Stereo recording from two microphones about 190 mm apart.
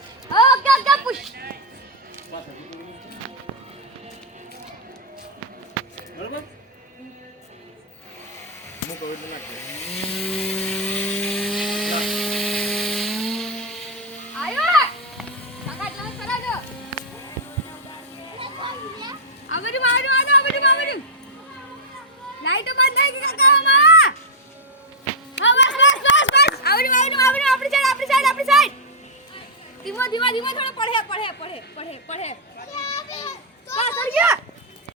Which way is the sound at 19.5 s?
90° left.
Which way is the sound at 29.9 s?
15° left (ahead or behind).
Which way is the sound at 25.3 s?
75° left (ahead or behind).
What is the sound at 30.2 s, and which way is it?
A woman's voice, 25° left (ahead or behind).